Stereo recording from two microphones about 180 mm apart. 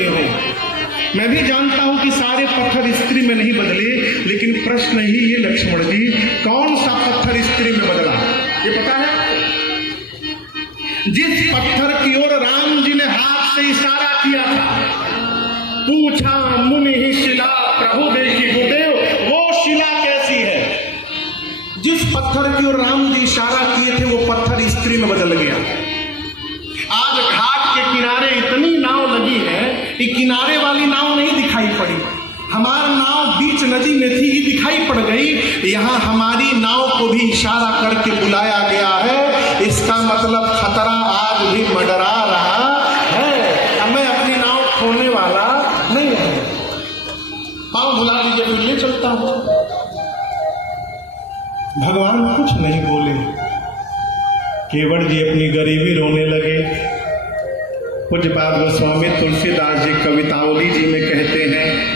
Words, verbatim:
मैं भी जानता हूं कि सारे पत्थर स्त्री में नहीं बदले, लेकिन प्रश्न ही ये लक्ष्मण जी, कौन सा पत्थर स्त्री में बदला ये पता है? जिस पत्थर की ओर राम जी ने हाथ से इशारा किया था, पूछा मुनि ही शिला प्रभु देखी गुरुदेव, वो शिला कैसी है? जिस पत्थर की ओर राम जी इशारा किए थे वो पत्थर स्त्री में बदल गया। आज घाट के किनारे इतनी नाव लगी है कि किनारे वाली नाव नहीं दिखाई पड़ी, हमारा नाव बीच नदी में थी ये दिखाई पड़ गई। यहां हमारी नाव को भी इशारा करके बुलाया गया है, इसका मतलब खतरा आज भी मंडरा रहा है। मैं अपनी नाव खोने वाला नहीं है। पाँव बुला लीजिए फिर ले चलता हूं। भगवान कुछ नहीं बोले, केवट जी अपनी गरीबी रोने लगे। पूज्यपाद गोस्वामी तुलसीदास जी कवितावली जी में कहते हैं,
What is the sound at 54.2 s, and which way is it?
A man's voice, 45° left (ahead or behind).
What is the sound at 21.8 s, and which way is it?
A man's voice, 20° left (ahead or behind).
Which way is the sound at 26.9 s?
Centre (ahead or behind).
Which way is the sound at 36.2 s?
Centre (ahead or behind).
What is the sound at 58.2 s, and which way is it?
A man's voice, 60° left (ahead or behind).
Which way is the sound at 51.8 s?
40° left (ahead or behind).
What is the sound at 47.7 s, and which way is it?
Music, 25° left (ahead or behind).